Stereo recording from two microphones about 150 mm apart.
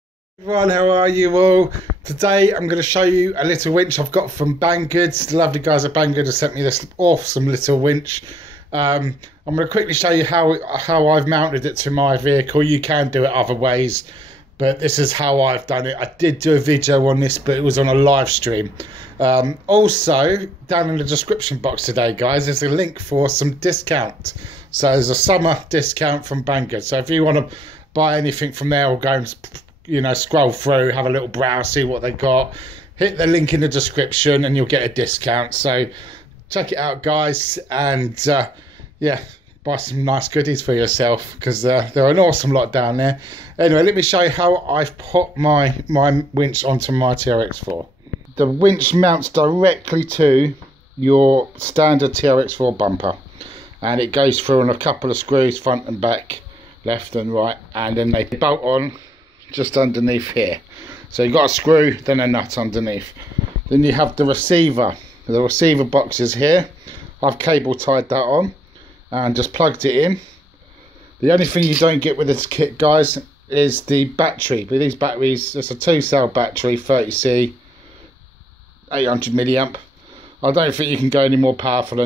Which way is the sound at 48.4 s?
35° right (ahead or behind).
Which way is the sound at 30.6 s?
30° right (ahead or behind).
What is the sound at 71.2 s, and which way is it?
Speech, 40° right (ahead or behind).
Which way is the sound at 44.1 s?
40° right (ahead or behind).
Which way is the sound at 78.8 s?
35° right (ahead or behind).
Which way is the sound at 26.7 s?
40° right (ahead or behind).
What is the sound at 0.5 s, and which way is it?
Speech, 30° right (ahead or behind).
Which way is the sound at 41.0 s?
30° right (ahead or behind).